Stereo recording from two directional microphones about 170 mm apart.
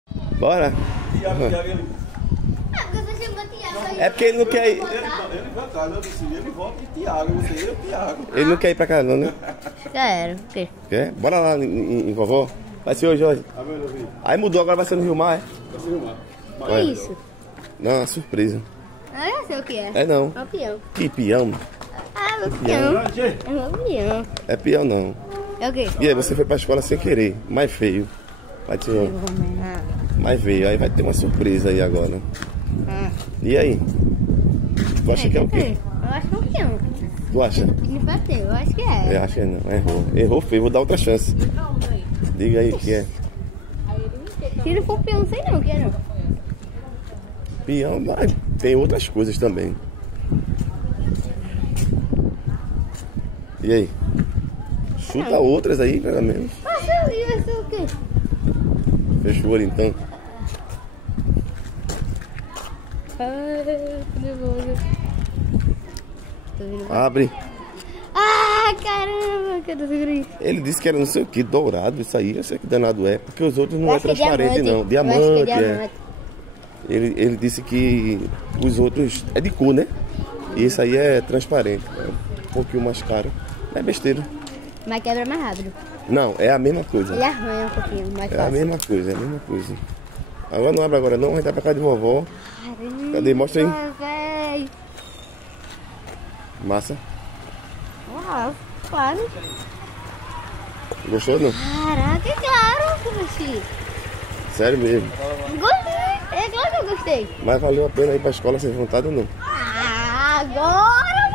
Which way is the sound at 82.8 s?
70° right (ahead or behind).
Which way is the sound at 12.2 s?
40° right (ahead or behind).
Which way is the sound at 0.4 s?
90° right.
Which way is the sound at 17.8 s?
55° right (ahead or behind).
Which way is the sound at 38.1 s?
20° right (ahead or behind).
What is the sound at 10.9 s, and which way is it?
A man's voice, 45° right (ahead or behind).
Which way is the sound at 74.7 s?
70° right (ahead or behind).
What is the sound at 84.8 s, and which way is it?
A child's voice, 10° right (ahead or behind).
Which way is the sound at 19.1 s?
15° right (ahead or behind).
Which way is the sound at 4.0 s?
90° right.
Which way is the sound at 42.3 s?
65° right (ahead or behind).